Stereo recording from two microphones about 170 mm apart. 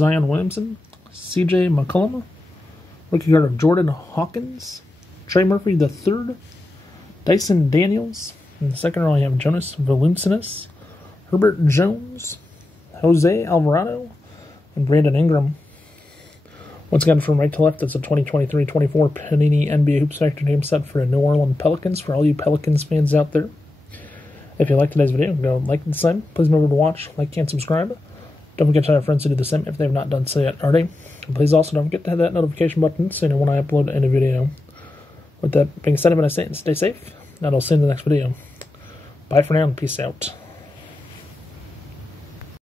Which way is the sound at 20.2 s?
10° left (ahead or behind).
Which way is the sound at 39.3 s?
20° left (ahead or behind).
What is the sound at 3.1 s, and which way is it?
Speech, 15° left (ahead or behind).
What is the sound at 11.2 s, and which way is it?
Speech, 15° left (ahead or behind).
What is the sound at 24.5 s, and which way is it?
Speech, 10° left (ahead or behind).